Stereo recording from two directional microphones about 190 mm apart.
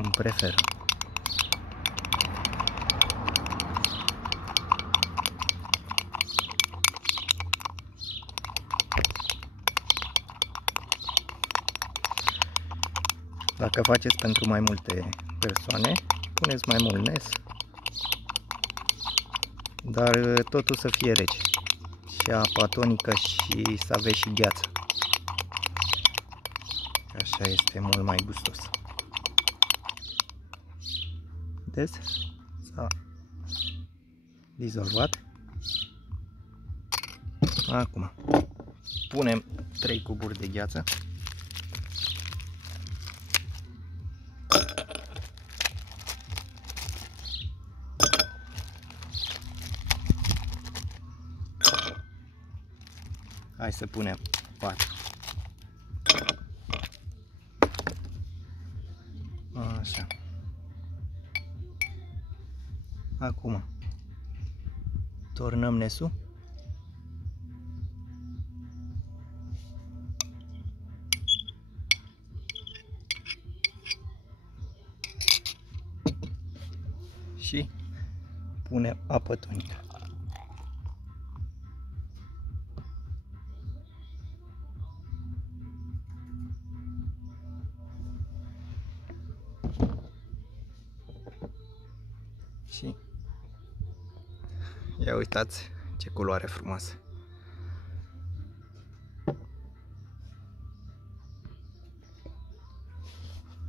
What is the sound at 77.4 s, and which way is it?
Music, 10° left (ahead or behind).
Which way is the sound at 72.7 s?
10° right (ahead or behind).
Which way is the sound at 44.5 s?
5° right (ahead or behind).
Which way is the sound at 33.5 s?
45° right (ahead or behind).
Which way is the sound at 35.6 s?
45° right (ahead or behind).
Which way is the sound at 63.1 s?
20° left (ahead or behind).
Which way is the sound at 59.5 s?
30° left (ahead or behind).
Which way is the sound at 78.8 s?
25° left (ahead or behind).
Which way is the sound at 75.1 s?
30° left (ahead or behind).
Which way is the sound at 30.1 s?
5° left (ahead or behind).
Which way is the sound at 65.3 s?
20° left (ahead or behind).